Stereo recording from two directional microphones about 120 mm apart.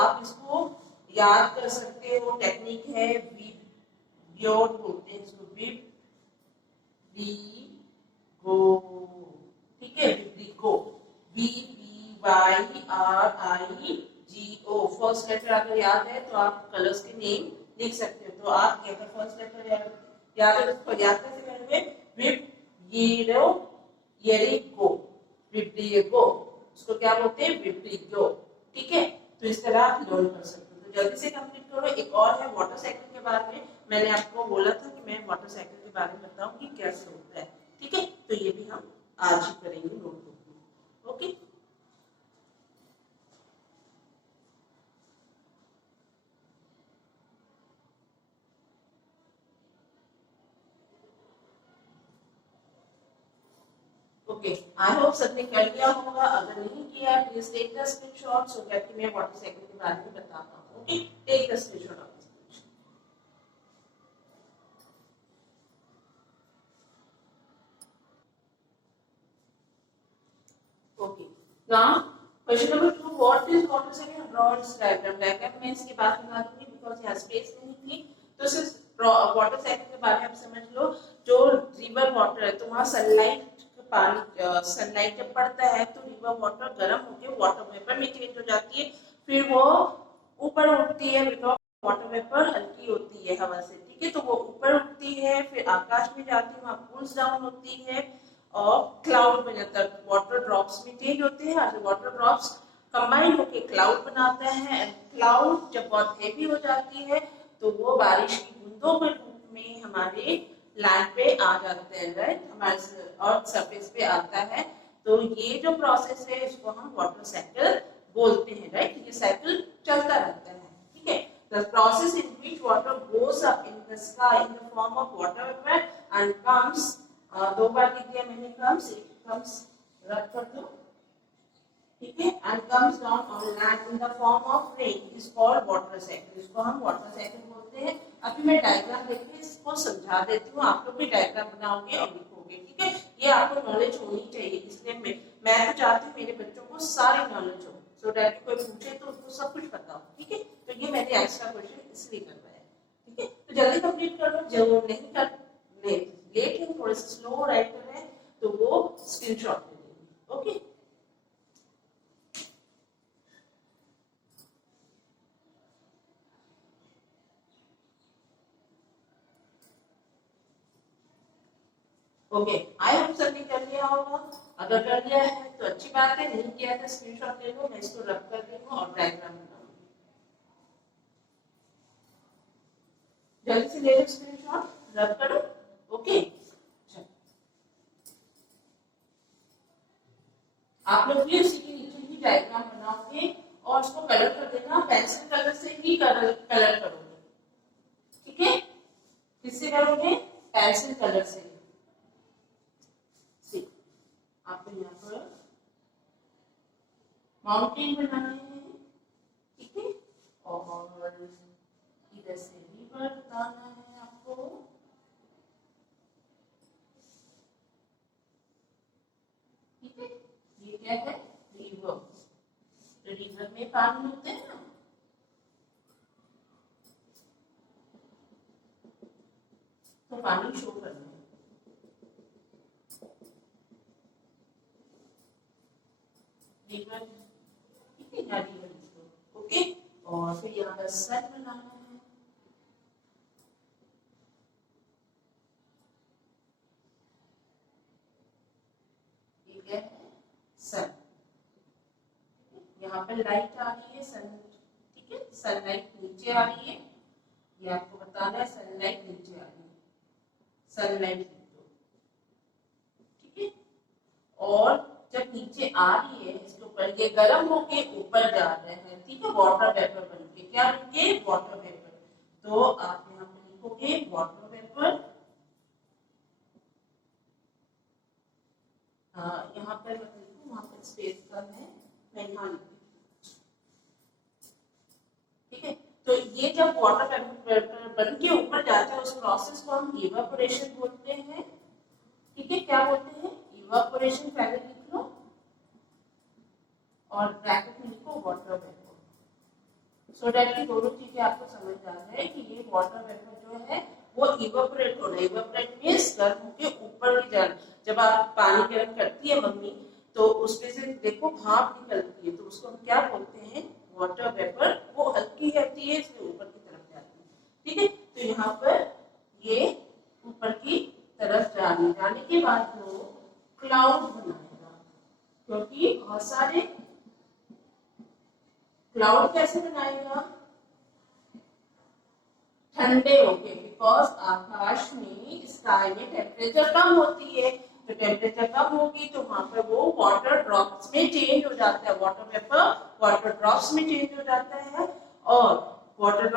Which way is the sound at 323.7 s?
30° left (ahead or behind).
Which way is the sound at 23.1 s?
30° left (ahead or behind).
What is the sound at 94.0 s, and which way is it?
A man's voice, 35° left (ahead or behind).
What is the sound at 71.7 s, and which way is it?
Speech, 35° left (ahead or behind).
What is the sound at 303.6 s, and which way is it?
A man's voice, 30° left (ahead or behind).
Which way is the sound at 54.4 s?
30° left (ahead or behind).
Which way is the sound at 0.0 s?
35° left (ahead or behind).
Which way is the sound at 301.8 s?
30° left (ahead or behind).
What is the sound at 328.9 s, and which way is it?
A woman's voice, 30° left (ahead or behind).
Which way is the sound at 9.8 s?
30° left (ahead or behind).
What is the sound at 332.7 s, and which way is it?
A man's voice, 30° left (ahead or behind).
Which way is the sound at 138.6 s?
35° left (ahead or behind).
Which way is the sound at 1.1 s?
30° left (ahead or behind).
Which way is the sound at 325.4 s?
30° left (ahead or behind).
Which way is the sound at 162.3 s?
30° left (ahead or behind).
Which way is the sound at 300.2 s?
30° left (ahead or behind).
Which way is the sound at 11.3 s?
30° left (ahead or behind).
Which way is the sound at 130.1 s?
30° left (ahead or behind).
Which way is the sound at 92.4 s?
30° left (ahead or behind).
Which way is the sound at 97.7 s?
30° left (ahead or behind).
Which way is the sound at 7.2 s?
30° left (ahead or behind).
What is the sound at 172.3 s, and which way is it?
A woman's voice, 30° left (ahead or behind).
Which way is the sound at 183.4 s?
30° left (ahead or behind).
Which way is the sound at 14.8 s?
35° left (ahead or behind).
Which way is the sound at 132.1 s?
30° left (ahead or behind).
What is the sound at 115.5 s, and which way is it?
A woman's voice, 30° left (ahead or behind).